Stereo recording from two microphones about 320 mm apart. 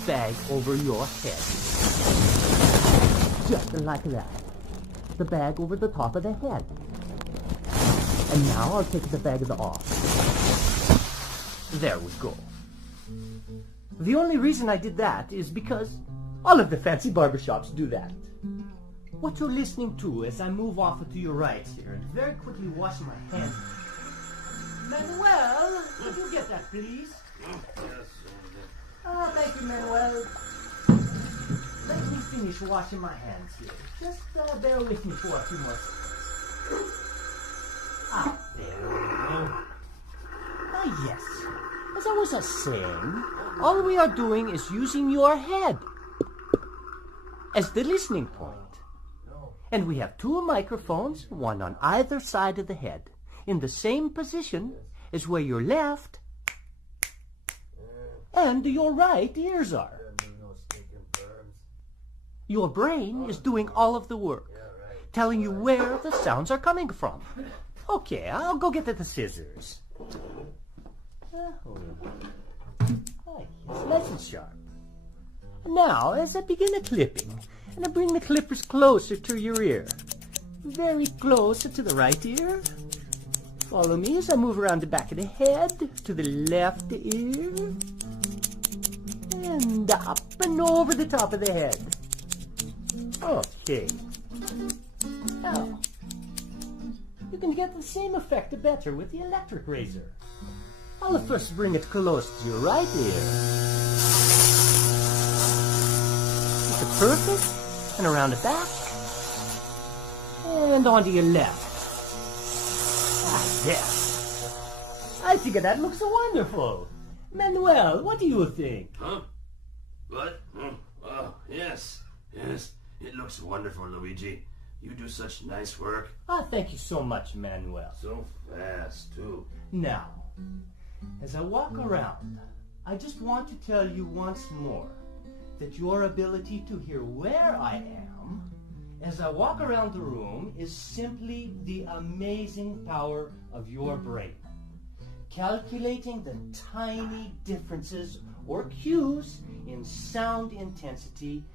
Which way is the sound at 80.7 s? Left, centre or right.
Centre.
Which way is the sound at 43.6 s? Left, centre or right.
Centre.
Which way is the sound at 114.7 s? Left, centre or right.
Centre.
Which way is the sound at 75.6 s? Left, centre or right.
Centre.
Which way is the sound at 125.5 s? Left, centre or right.
Right.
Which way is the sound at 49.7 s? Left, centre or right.
Centre.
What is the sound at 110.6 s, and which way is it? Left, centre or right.
Cat, centre.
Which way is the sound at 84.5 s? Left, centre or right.
Centre.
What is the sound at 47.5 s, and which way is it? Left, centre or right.
Speech, centre.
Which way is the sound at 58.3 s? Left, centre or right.
Centre.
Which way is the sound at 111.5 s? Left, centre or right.
Centre.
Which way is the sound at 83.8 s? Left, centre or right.
Centre.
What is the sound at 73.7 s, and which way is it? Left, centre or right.
Speech, centre.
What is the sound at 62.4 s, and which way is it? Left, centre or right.
Speech, centre.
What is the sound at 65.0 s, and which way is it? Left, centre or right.
Speech, centre.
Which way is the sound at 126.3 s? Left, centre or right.
Centre.